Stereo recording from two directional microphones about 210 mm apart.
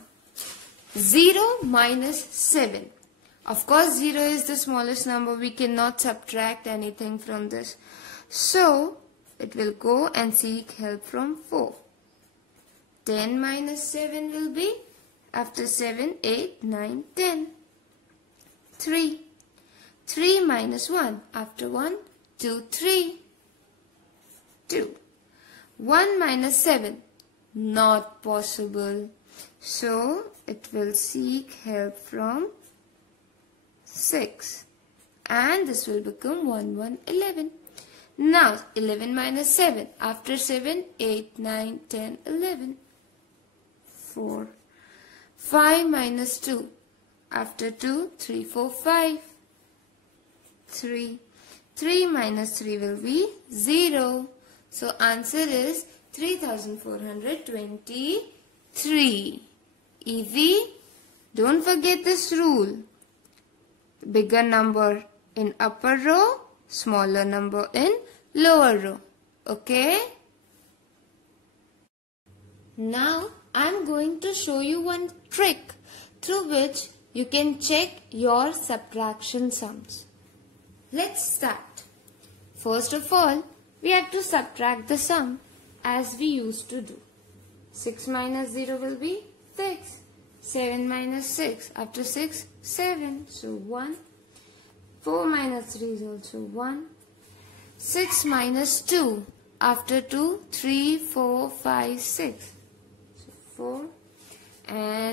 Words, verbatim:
zero minus seven. Of course, zero is the smallest number. We cannot subtract anything from this. So, it will go and seek help from four. ten minus seven will be, after seven, eight, nine, ten. three. three minus one. After one, two, three. two. one minus seven. Not possible. So, it will seek help from six. And this will become one, one, eleven. Now, eleven minus seven. After seven, eight, nine, ten, eleven. four. five minus two. After two, three, four, five. three. three minus three will be zero. So, answer is three thousand four hundred twenty-three. Easy. Don't forget this rule. Bigger number in upper row, smaller number in lower row. Okay? Now, I am going to show you one trick through which you can check your subtraction sums. Let's start. First of all, we have to subtract the sum as we used to do. six minus zero will be six. seven minus six. After six, seven. So one. four minus three is also one. six minus two. After two, three, four, five, six. So four. And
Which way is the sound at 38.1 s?
50° left (ahead or behind).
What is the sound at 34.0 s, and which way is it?
A woman's voice, 50° left (ahead or behind).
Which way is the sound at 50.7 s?
50° left (ahead or behind).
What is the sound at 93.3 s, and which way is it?
A woman's voice, 20° left (ahead or behind).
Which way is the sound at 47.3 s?
50° left (ahead or behind).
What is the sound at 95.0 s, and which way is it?
A woman's voice, 20° left (ahead or behind).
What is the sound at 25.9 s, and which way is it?
A woman's voice, 50° left (ahead or behind).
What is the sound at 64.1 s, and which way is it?
A woman's voice, 50° left (ahead or behind).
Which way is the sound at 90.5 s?
30° left (ahead or behind).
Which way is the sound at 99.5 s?
45° left (ahead or behind).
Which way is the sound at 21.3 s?
50° left (ahead or behind).